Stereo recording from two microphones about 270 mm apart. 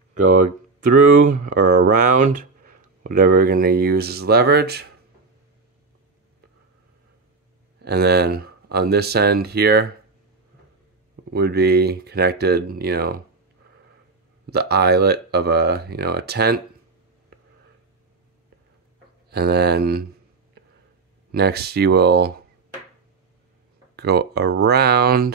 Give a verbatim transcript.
go through or around whatever we're going to use as leverage. And then on this end here would be connected, you know, the eyelet of a, you know, a tent. And then next you will go around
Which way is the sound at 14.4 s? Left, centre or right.
Right.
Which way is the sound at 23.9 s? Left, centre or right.
Right.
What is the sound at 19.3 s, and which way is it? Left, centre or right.
Speech, right.